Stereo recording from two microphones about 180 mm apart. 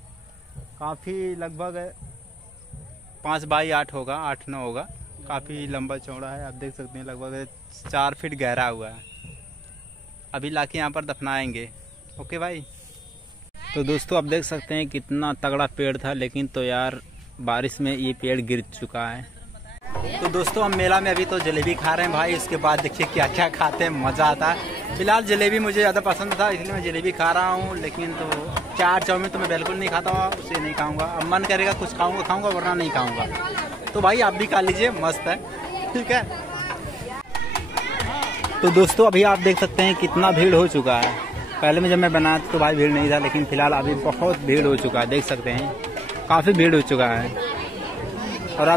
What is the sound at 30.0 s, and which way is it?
Speech, 20° right (ahead or behind).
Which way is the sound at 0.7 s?
Centre (ahead or behind).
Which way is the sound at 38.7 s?
Centre (ahead or behind).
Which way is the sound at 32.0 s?
Centre (ahead or behind).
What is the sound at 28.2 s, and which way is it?
Speech, 20° right (ahead or behind).